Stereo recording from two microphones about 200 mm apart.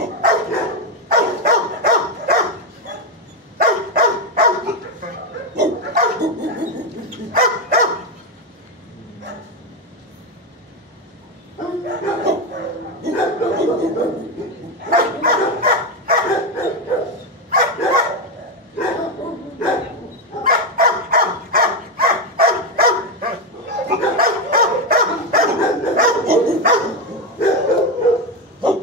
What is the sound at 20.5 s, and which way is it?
Dog, 45° right (ahead or behind).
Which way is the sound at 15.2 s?
45° right (ahead or behind).